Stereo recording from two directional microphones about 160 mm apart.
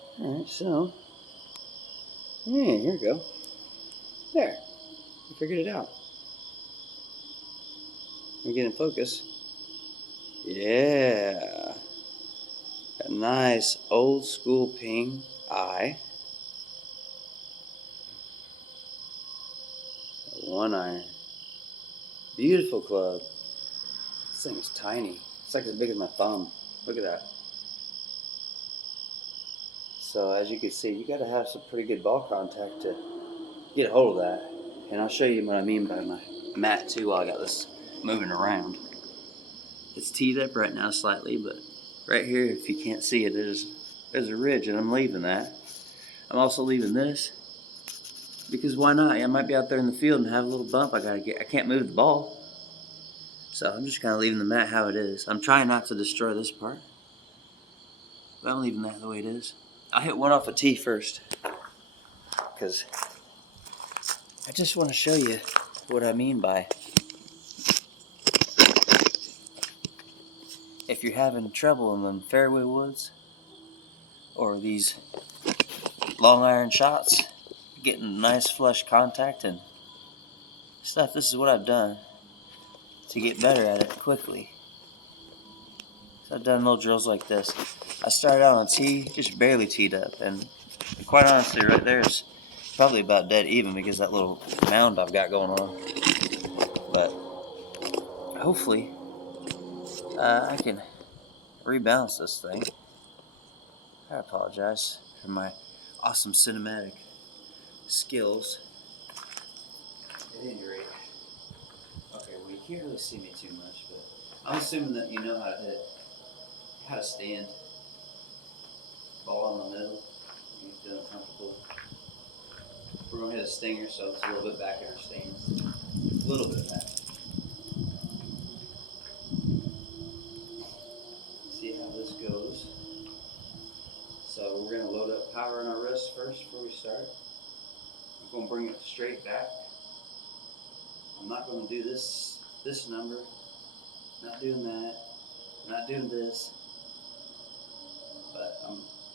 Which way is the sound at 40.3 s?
20° right (ahead or behind).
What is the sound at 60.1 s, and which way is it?
Speech, 15° right (ahead or behind).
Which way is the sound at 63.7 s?
90° right.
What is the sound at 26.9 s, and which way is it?
Cricket, 55° right (ahead or behind).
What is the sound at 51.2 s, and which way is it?
Speech, 30° right (ahead or behind).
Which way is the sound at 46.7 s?
40° right (ahead or behind).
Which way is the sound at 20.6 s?
Centre (ahead or behind).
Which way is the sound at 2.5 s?
15° right (ahead or behind).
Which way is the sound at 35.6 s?
20° right (ahead or behind).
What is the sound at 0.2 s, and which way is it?
Speech, 40° right (ahead or behind).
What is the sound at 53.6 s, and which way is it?
Speech, 90° right.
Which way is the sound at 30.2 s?
30° right (ahead or behind).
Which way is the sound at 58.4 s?
20° right (ahead or behind).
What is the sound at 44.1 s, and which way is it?
Speech, 70° right (ahead or behind).